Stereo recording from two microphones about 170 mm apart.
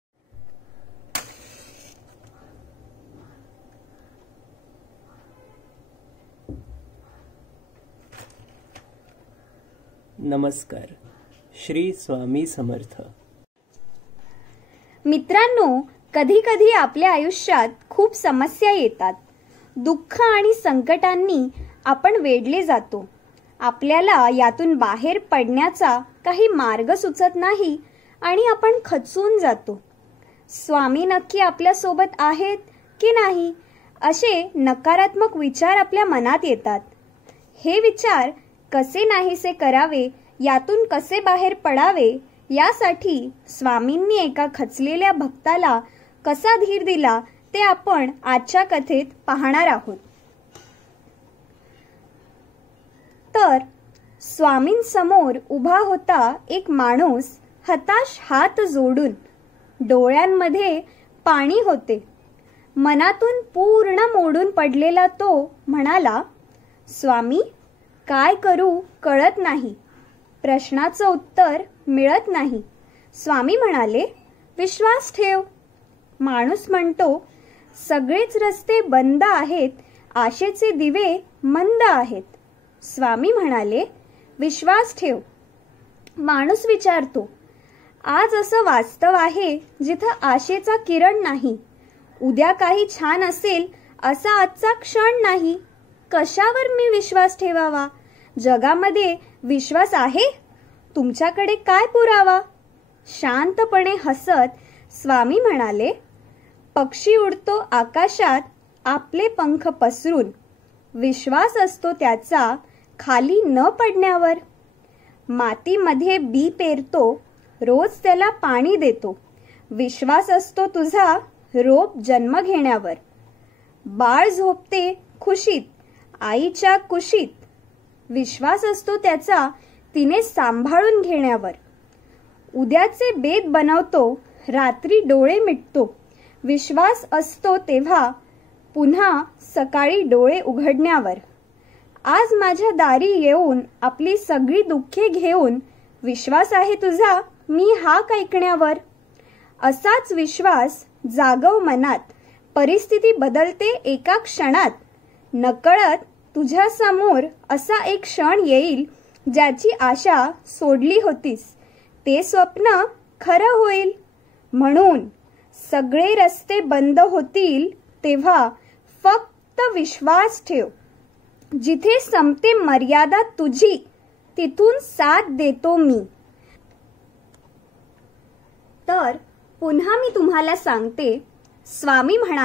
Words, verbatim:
नमस्कार. श्री स्वामी समर्थ. मित्रांनो, कधी कधी आपल्या आयुष्यात खूप समस्या येतात. दुःख आणि संकटांनी आपण वेढले जातो. आपल्याला यातून बाहेर पडण्याचा काही मार्ग सुचत नाही आणि आपण खचून जातो. स्वामी नक्की आपल्या सोबत आहेत की नाही असे नकारात्मक विचार आपल्या मनात येतात. हे विचार कसे नाहीसे करावे, यातून कसे बाहेर पडावे, यासाठी स्वामींनी एका खचलेल्या भक्ताला कसा धीर दिला ते आपण आजच्या कथेत पाहणार आहोत. तर स्वामींसमोर उभा होता एक माणूस हताश हात जोडून. डोळ्यांमध्ये पाणी होते. मनातून पूर्ण मोडून पडलेला तो म्हणाला, स्वामी, काय करू कळत नाही. प्रश्नाचं उत्तर मिळत नाही. स्वामी म्हणाले, विश्वास ठेव. माणूस म्हणतो, सगळेच रस्ते बंद आहेत, आशेचे दिवे मंद आहेत. स्वामी म्हणाले, विश्वास ठेव. माणूस विचारतो, आज असं वास्तव आहे जिथं आशेचा किरण नाही. उद्या काही छान असेल असा आजचा क्षण नाही. कशावर मी विश्वास ठेवावा? जगामध्ये विश्वास आहे? तुमच्याकडे काय पुरावा? शांतपणे हसत स्वामी म्हणाले, पक्षी उडतो आकाशात आपले पंख पसरून. विश्वास असतो त्याचा खाली न पडण्यावर. मातीमध्ये बी पेरतो, रोज त्याला पाणी देतो. विश्वास असतो तुझा रोप जन्म घेण्यावर. बाळ झोपते खुशीत, आईच्या कुशीत. विश्वास असतो त्याचा तिने सांभाळून घेण्यावर. उद्याचे बेत बनवतो, रात्री डोळे मिटतो. विश्वास असतो तेव्हा पुन्हा सकाळी डोळे उघडण्यावर. आज माझ्या दारी येऊन आपली सगळी दुःखे घेऊन. विश्वास आहे तुझा मी हाक ऐकण्यावर. असाच विश्वास जागव मनात. परिस्थिती बदलते एका क्षणात. नकळत तुझ्या समोर असा एक क्षण येईल ज्याची आशा सोडली होतीस ते स्वप्न खरं होईल. म्हणून सगळे रस्ते बंद होतील तेव्हा फक्त विश्वास ठेव. जिथे संपते मर्यादा तुझी तिथून साथ देतो मी. तर पुन्हा मी तुम्हाला सांगते, स्वामी म्हणा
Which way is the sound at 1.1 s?
65° right (ahead or behind).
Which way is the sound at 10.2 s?
50° right (ahead or behind).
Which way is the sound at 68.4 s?
10° left (ahead or behind).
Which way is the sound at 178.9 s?
15° left (ahead or behind).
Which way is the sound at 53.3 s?
5° left (ahead or behind).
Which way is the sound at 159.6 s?
5° left (ahead or behind).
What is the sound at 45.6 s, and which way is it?
A woman's voice, 5° left (ahead or behind).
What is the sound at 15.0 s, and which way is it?
A woman's voice, 5° left (ahead or behind).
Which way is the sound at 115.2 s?
5° left (ahead or behind).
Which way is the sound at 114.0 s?
5° left (ahead or behind).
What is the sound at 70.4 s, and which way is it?
A woman's voice, 5° left (ahead or behind).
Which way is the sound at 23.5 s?
5° left (ahead or behind).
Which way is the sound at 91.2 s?
5° left (ahead or behind).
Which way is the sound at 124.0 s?
5° left (ahead or behind).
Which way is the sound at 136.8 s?
10° left (ahead or behind).